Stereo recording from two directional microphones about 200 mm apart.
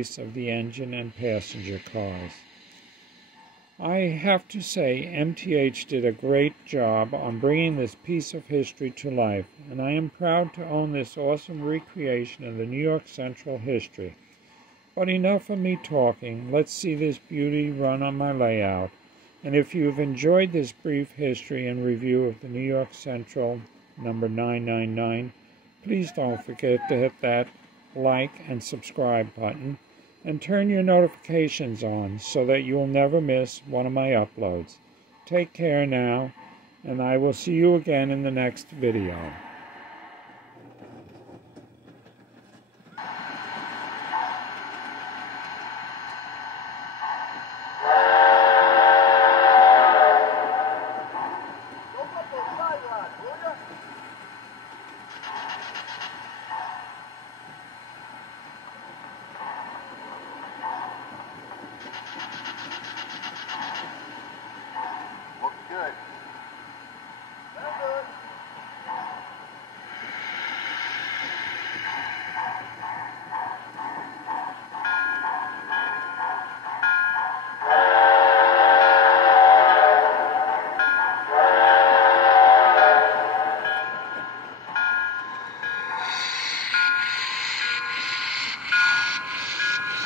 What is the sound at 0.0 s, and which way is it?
Speech, 45° right (ahead or behind).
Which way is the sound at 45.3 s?
20° left (ahead or behind).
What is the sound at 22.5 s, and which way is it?
Speech, 50° right (ahead or behind).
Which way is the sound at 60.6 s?
20° left (ahead or behind).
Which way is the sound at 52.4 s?
20° left (ahead or behind).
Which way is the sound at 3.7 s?
45° right (ahead or behind).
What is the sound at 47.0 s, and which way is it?
Train, 20° left (ahead or behind).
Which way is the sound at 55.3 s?
20° left (ahead or behind).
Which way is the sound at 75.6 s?
20° left (ahead or behind).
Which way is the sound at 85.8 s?
15° left (ahead or behind).